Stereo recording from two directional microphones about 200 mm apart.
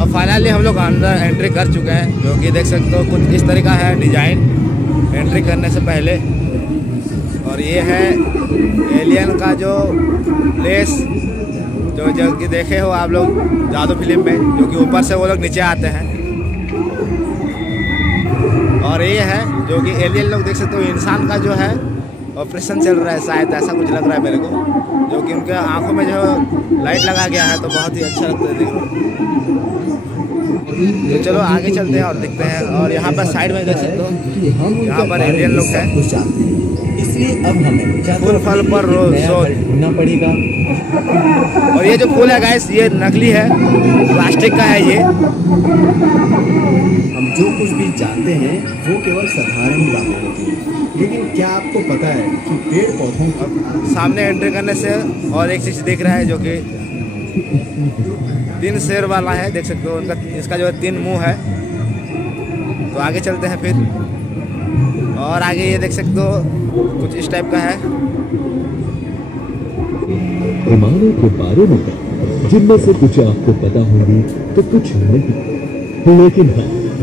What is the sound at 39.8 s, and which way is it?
Speech, 45° right (ahead or behind).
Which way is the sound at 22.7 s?
5° right (ahead or behind).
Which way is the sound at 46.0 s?
50° right (ahead or behind).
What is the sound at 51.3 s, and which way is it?
Speech, 55° right (ahead or behind).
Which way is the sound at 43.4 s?
55° right (ahead or behind).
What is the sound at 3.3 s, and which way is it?
Speech, 5° right (ahead or behind).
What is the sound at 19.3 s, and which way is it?
Speech, 5° right (ahead or behind).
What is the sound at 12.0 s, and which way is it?
Speech, 5° right (ahead or behind).